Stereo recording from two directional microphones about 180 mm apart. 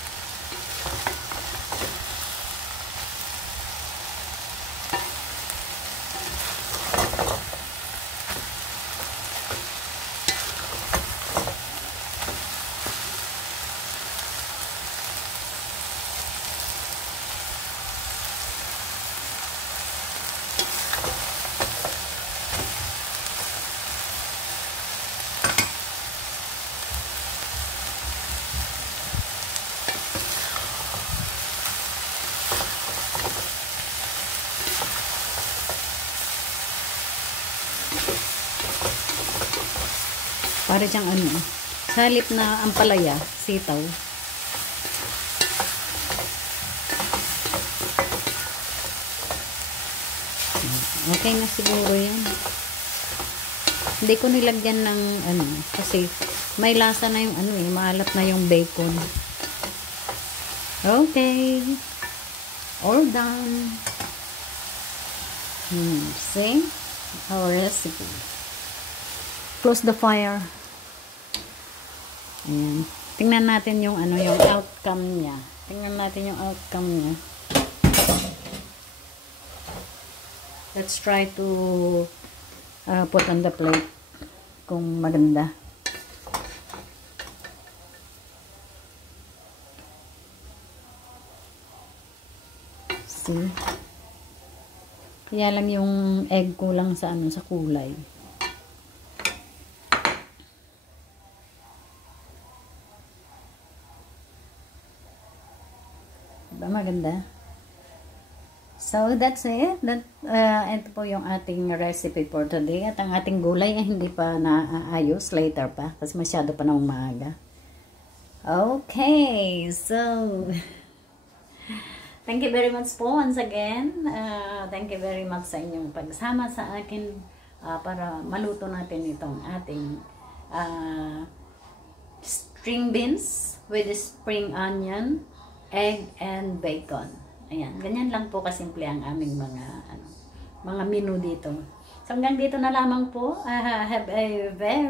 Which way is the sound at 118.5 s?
20° left (ahead or behind).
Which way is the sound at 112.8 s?
35° left (ahead or behind).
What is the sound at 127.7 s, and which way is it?
A woman's voice, centre (ahead or behind).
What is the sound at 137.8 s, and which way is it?
A woman's voice, 5° left (ahead or behind).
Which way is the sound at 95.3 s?
30° left (ahead or behind).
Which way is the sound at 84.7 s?
15° left (ahead or behind).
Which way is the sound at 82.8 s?
50° left (ahead or behind).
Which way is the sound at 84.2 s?
20° left (ahead or behind).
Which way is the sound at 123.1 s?
Centre (ahead or behind).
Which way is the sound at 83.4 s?
30° left (ahead or behind).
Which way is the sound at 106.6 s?
20° left (ahead or behind).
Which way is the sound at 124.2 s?
5° left (ahead or behind).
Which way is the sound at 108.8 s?
20° left (ahead or behind).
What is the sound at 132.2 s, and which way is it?
A woman's voice, centre (ahead or behind).